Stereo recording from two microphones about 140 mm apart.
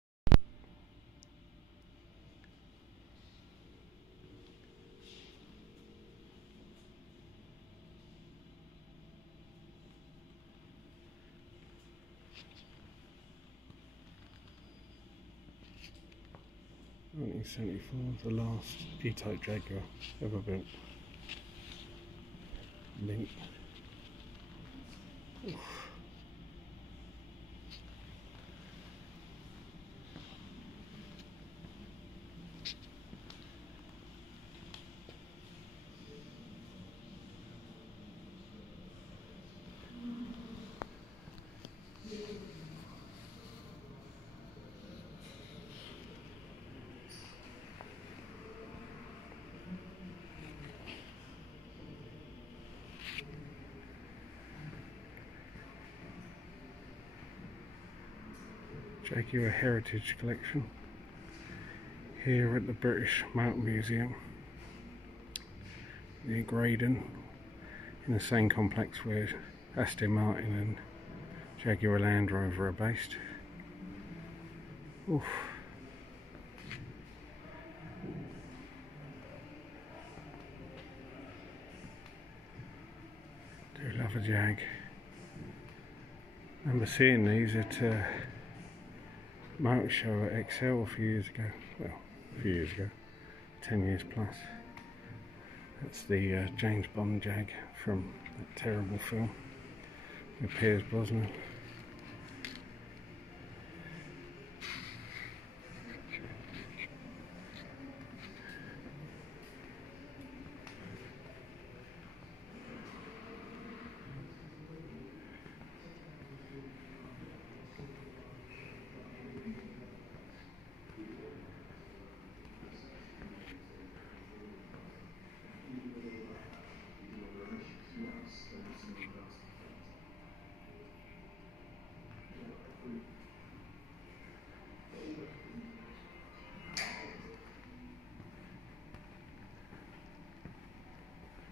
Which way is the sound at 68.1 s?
35° right (ahead or behind).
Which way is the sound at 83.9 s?
30° right (ahead or behind).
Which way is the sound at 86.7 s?
25° right (ahead or behind).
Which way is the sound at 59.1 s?
30° right (ahead or behind).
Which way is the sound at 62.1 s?
35° right (ahead or behind).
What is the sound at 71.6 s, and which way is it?
Speech, 30° right (ahead or behind).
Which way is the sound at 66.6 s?
30° right (ahead or behind).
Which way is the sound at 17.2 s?
15° right (ahead or behind).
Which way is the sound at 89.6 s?
25° right (ahead or behind).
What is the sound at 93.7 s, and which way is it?
Speech, 25° right (ahead or behind).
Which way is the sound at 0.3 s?
Centre (ahead or behind).